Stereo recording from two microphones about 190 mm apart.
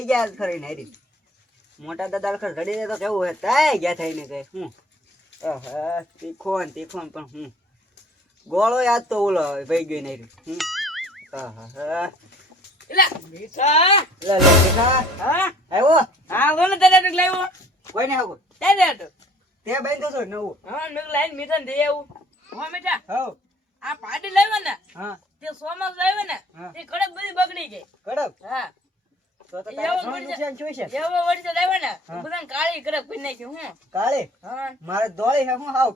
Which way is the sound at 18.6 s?
Centre (ahead or behind).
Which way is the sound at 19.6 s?
10° right (ahead or behind).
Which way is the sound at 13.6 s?
35° left (ahead or behind).